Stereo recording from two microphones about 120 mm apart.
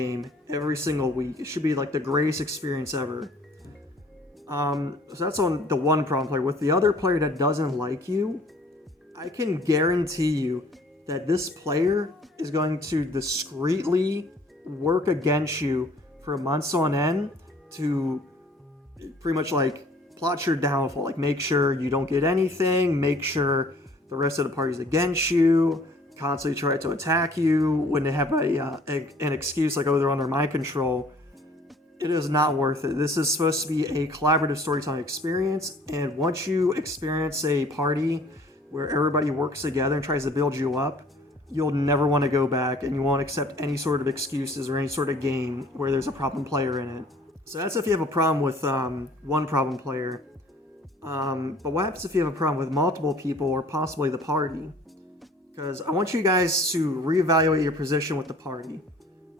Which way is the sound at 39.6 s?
25° right (ahead or behind).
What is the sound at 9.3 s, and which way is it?
Speech, 30° right (ahead or behind).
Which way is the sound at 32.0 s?
30° right (ahead or behind).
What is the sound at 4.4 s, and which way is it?
Speech, 25° right (ahead or behind).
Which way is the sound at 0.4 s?
25° right (ahead or behind).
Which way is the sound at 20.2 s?
25° right (ahead or behind).